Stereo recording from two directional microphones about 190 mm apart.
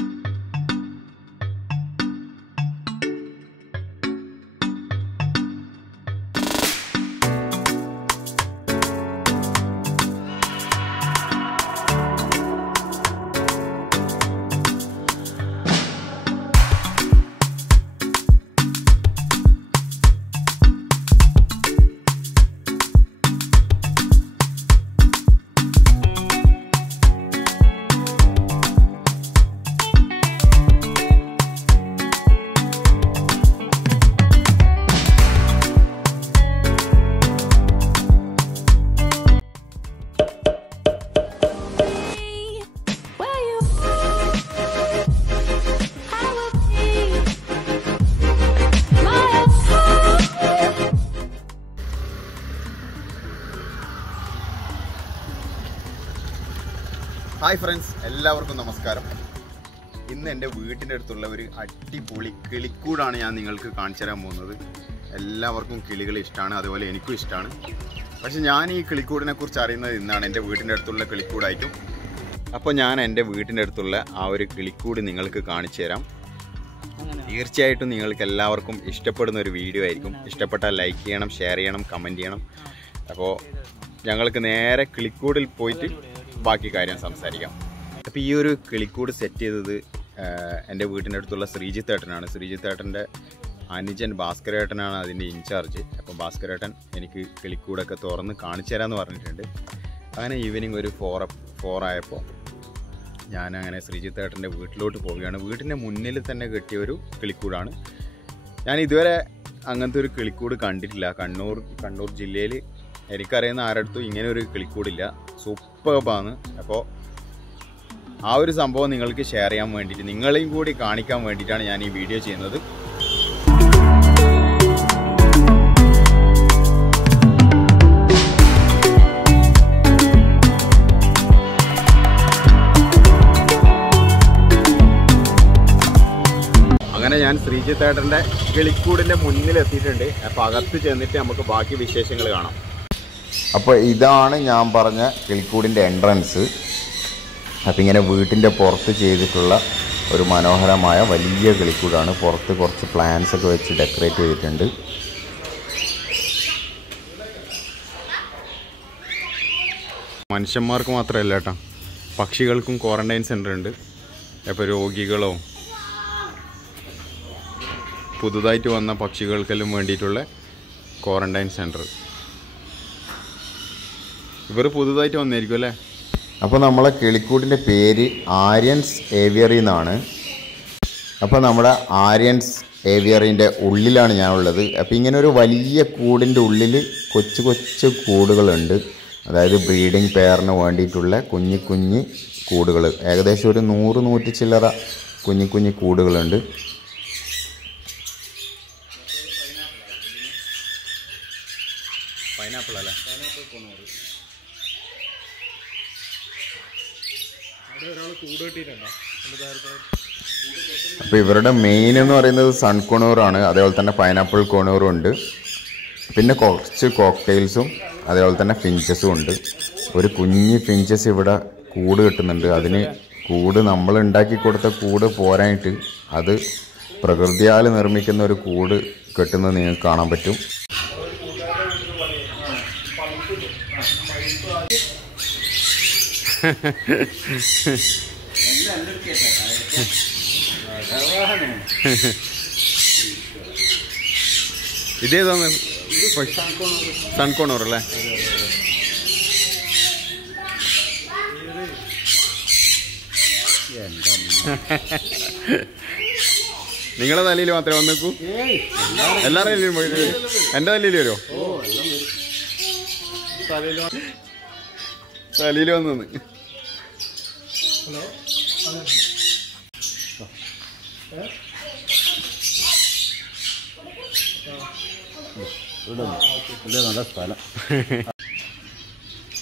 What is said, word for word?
Hi friends, എല്ലാവർക്കും നമസ്കാരം. ഇന്ന് എൻ്റെ വീട്ടിൻ്റെ അടുത്തുള്ള ഒരു അടിപൊളി കിളിക്കൂടാണ് ഞാൻ നിങ്ങൾക്ക് കാണിച്ചു തരാൻ പോകുന്നത്. എല്ലാവർക്കും കിളികൾ ഇഷ്ടമാണ്, അതുപോലെ എനിക്കും ഇഷ്ടമാണ്. പക്ഷേ ഞാൻ ഈ കിളിക്കൂടിനെ കുറിച്ച് അറിയുന്നത് ഇന്നാണ്, എൻ്റെ വീട്ടിൻ്റെ അടുത്തുള്ള കിളിക്കൂടായിട്ടും. അപ്പോൾ ഞാൻ എൻ്റെ വീട്ടിൻ്റെ അടുത്തുള്ള ആ ഒരു കിളിക്കൂട് നിങ്ങൾക്ക് കാണിച്ചു തരാം. തീർച്ചയായിട്ടും നിങ്ങൾക്ക് എല്ലാവർക്കും ഇഷ്ടപ്പെടുന്ന ഒരു വീഡിയോ ആയിരിക്കും. ഇഷ്ടപ്പെട്ടാൽ ലൈക്ക് ചെയ്യണം, ഷെയർ ചെയ്യണം, കമൻറ്റ് ചെയ്യണം. അപ്പോൾ ഞങ്ങൾക്ക് നേരെ കിളിക്കൂടിൽ പോയിട്ട് ബാക്കി കാര്യം സംസാരിക്കാം. അപ്പോൾ ഈ ഒരു കിളിക്കൂട് സെറ്റ് ചെയ്തത് എൻ്റെ വീട്ടിൻ്റെ അടുത്തുള്ള ശ്രീജിത്ത് ഏട്ടനാണ്. ശ്രീജിത്ത് ഏട്ടൻ്റെ അനുജൻ ഭാസ്കരേട്ടനാണ് അതിൻ്റെ ഇൻചാർജ്. അപ്പോൾ ഭാസ്കരേട്ടൻ എനിക്ക് കിളിക്കൂടൊക്കെ തുറന്ന് കാണിച്ചു തരാമെന്ന് പറഞ്ഞിട്ടുണ്ട്. അങ്ങനെ ഈവനിങ് ഒരു ഫോർ ഫോർ ആയപ്പോൾ ഞാൻ അങ്ങനെ ശ്രീജിത്ത് ഏട്ടൻ്റെ വീട്ടിലോട്ട് പോവുകയാണ്. വീട്ടിൻ്റെ മുന്നിൽ തന്നെ കെട്ടിയ ഒരു കിളിക്കൂടാണ്. ഞാൻ ഇതുവരെ അങ്ങനത്തെ ഒരു കിളിക്കൂട് കണ്ടിട്ടില്ല. കണ്ണൂർ കണ്ണൂർ ജില്ലയിൽ എനിക്കറിയുന്ന ആരടുത്തും ഇങ്ങനെ ഒരു കിളിക്കൂടില്ല. സൂപ്പർബാണ്. അപ്പോൾ ആ ഒരു സംഭവം നിങ്ങൾക്ക് ഷെയർ ചെയ്യാൻ വേണ്ടിയിട്ട്, നിങ്ങളെയും കൂടി കാണിക്കാൻ വേണ്ടിയിട്ടാണ് ഞാൻ ഈ വീഡിയോ ചെയ്യുന്നത്. അങ്ങനെ ഞാൻ ശ്രീജിത്ത് ഏട്ടൻ്റെ കിളിക്കൂടിൻ്റെ മുന്നിലെത്തിയിട്ടുണ്ട്. അപ്പോൾ അകത്ത് ചെന്നിട്ട് നമുക്ക് ബാക്കി വിശേഷങ്ങൾ കാണാം. അപ്പോൾ ഇതാണ് ഞാൻ പറഞ്ഞ കിളിക്കൂടിൻ്റെ എൻട്രൻസ്. അപ്പോൾ ഇങ്ങനെ വീട്ടിൻ്റെ പുറത്ത് ചെയ്തിട്ടുള്ള ഒരു മനോഹരമായ വലിയ കിളിക്കൂടാണ്. പുറത്ത് കുറച്ച് പ്ലാന്റ്സ് ഒക്കെ വെച്ച് ഡെക്കറേറ്റ് ചെയ്തിട്ടുണ്ട്. മനുഷ്യന്മാർക്ക് മാത്രമല്ല കേട്ടോ, പക്ഷികൾക്കും ക്വാറന്റൈൻ സെൻ്റർ ഉണ്ട്. അപ്പോൾ രോഗികളോ പുതുതായിട്ട് വന്ന പക്ഷികൾക്കെല്ലാം വേണ്ടിയിട്ടുള്ള ക്വാറന്റൈൻ സെൻ്റർ. ഇവർ പുതുതായിട്ട് വന്നായിരിക്കും അല്ലേ? അപ്പോൾ നമ്മളെ കിളിക്കൂടിൻ്റെ പേര് ആര്യൻസ് ഏവിയറി എന്നാണ്. അപ്പോൾ നമ്മുടെ ആര്യൻസ് ഏവിയറിൻ്റെ ഉള്ളിലാണ് ഞാനുള്ളത്. അപ്പോൾ ഇങ്ങനെ ഒരു വലിയ കൂടിൻ്റെ ഉള്ളിൽ കൊച്ചു കൊച്ചു കൂടുകളുണ്ട്. അതായത് ബ്രീഡിങ് പെയറിന് വേണ്ടിയിട്ടുള്ള കുഞ്ഞി കുഞ്ഞി കൂടുകൾ. ഏകദേശം ഒരു നൂറ് നൂറ്റി ചില്ലറ കുഞ്ഞി കുഞ്ഞി കൂടുകളുണ്ട്. പൈനാപ്പിൾ അല്ലേ? അപ്പോൾ ഇവരുടെ മെയിൻ എന്ന് പറയുന്നത് സൺ കൊണൂറാണ്. അതേപോലെ തന്നെ പൈനാപ്പിൾ കൊണൂറും ഉണ്ട്. പിന്നെ കുറച്ച് കോക്ടെയിൽസും അതേപോലെ തന്നെ ഫിഞ്ചസും ഉണ്ട്. ഒരു കുഞ്ഞി ഫിഞ്ചസ് ഇവിടെ കൂട് കിട്ടുന്നുണ്ട്. അതിന് കൂട് നമ്മൾ ഉണ്ടാക്കി കൊടുത്ത കൂട് പോരായിട്ട് അത് പ്രകൃതിയാൽ നിർമ്മിക്കുന്ന ഒരു കൂട് കെട്ടുന്നത് നിങ്ങൾക്ക് കാണാൻ പറ്റും. ഇതേതാണ് സൺകോണൂർ അല്ലേ? നിങ്ങളെ തലയിൽ മാത്രമേ വന്നേക്കൂ? എല്ലാവരുടെ തലയിലും പോയിട്ട് എൻ്റെ തലയിൽ വരുമോ? തലയിൽ വന്നു. നല്ല സ്ഥലം.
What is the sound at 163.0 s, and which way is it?
Speech, centre (ahead or behind).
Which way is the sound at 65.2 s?
20° right (ahead or behind).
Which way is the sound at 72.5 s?
Centre (ahead or behind).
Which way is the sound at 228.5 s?
25° left (ahead or behind).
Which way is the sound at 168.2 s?
Centre (ahead or behind).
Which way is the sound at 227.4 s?
20° left (ahead or behind).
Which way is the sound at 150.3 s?
5° left (ahead or behind).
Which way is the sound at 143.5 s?
10° left (ahead or behind).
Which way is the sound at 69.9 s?
10° right (ahead or behind).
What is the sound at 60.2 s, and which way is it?
Speech, 15° right (ahead or behind).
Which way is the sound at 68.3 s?
20° right (ahead or behind).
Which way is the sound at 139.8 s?
15° right (ahead or behind).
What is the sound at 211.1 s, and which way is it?
Speech, 20° left (ahead or behind).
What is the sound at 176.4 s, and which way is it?
A man's voice, 15° left (ahead or behind).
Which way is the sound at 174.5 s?
Centre (ahead or behind).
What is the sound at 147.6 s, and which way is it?
Speech, 10° left (ahead or behind).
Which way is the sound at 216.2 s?
15° left (ahead or behind).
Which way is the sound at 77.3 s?
Centre (ahead or behind).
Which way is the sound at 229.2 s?
10° left (ahead or behind).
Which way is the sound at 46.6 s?
Centre (ahead or behind).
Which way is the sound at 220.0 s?
20° left (ahead or behind).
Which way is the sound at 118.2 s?
5° left (ahead or behind).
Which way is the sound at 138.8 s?
20° right (ahead or behind).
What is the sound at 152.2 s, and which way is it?
Speech, 15° left (ahead or behind).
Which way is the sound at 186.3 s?
15° left (ahead or behind).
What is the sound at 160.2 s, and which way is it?
Speech, centre (ahead or behind).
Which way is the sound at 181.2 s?
20° left (ahead or behind).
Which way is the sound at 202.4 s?
10° right (ahead or behind).